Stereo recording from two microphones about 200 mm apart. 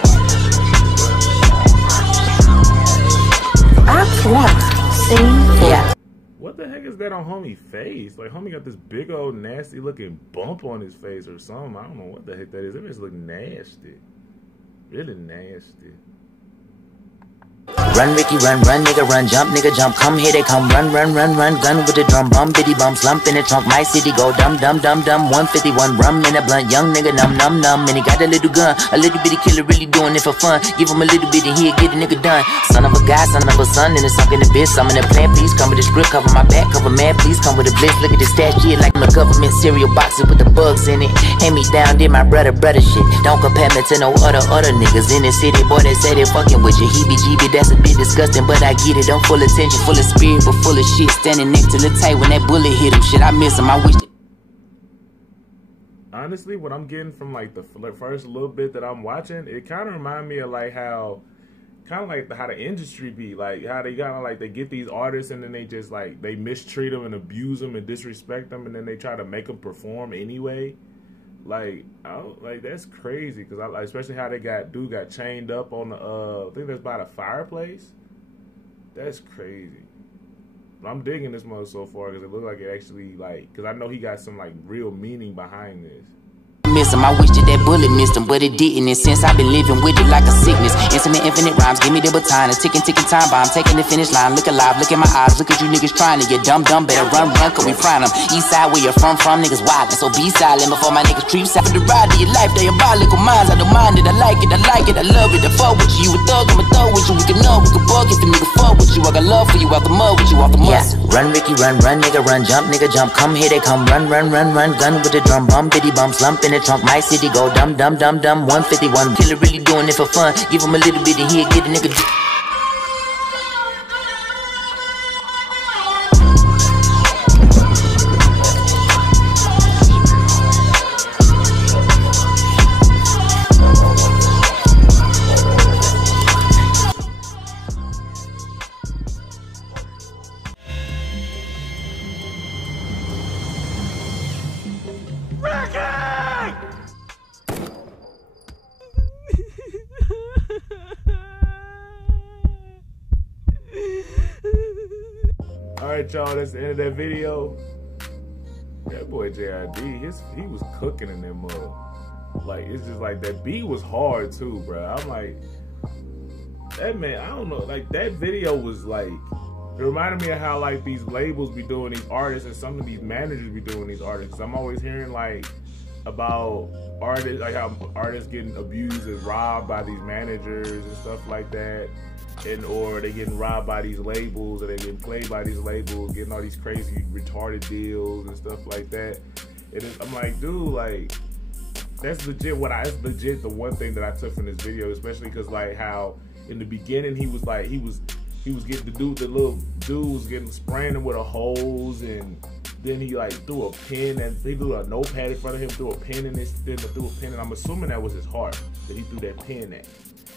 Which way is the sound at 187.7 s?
15° left (ahead or behind).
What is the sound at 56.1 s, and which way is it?
Speech, 15° left (ahead or behind).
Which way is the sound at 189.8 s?
Centre (ahead or behind).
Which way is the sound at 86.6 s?
Centre (ahead or behind).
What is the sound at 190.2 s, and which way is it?
Speech, 15° left (ahead or behind).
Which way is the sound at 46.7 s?
Centre (ahead or behind).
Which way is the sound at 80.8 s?
15° left (ahead or behind).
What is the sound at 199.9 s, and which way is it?
Speech, 15° left (ahead or behind).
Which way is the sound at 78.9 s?
15° left (ahead or behind).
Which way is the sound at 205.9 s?
Centre (ahead or behind).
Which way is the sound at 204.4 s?
15° left (ahead or behind).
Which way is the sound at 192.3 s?
15° left (ahead or behind).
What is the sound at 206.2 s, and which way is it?
Speech, 15° left (ahead or behind).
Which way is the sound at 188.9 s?
15° left (ahead or behind).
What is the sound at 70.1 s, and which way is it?
Speech, 15° left (ahead or behind).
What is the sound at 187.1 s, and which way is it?
Music, 15° left (ahead or behind).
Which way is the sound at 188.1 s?
Centre (ahead or behind).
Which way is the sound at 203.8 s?
Centre (ahead or behind).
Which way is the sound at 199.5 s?
Centre (ahead or behind).